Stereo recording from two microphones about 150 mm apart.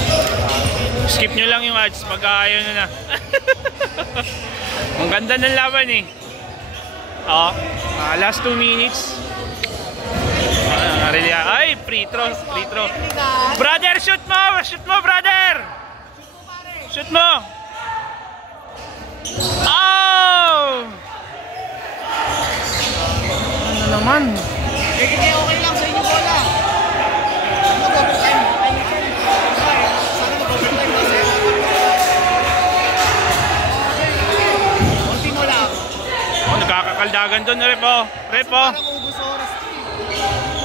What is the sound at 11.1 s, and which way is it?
A man's voice, 5° left (ahead or behind).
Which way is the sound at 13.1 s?
30° left (ahead or behind).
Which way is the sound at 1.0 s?
Centre (ahead or behind).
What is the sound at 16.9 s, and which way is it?
A man's voice, 10° left (ahead or behind).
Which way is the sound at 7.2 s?
10° left (ahead or behind).